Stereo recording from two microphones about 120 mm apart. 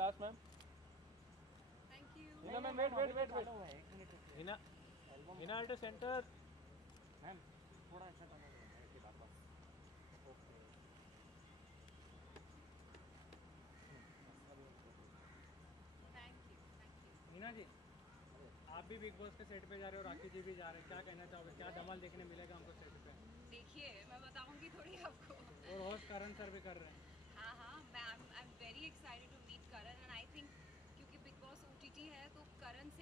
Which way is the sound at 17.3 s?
40° left (ahead or behind).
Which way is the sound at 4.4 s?
45° left (ahead or behind).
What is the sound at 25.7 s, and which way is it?
Speech, 40° left (ahead or behind).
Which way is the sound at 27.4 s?
5° right (ahead or behind).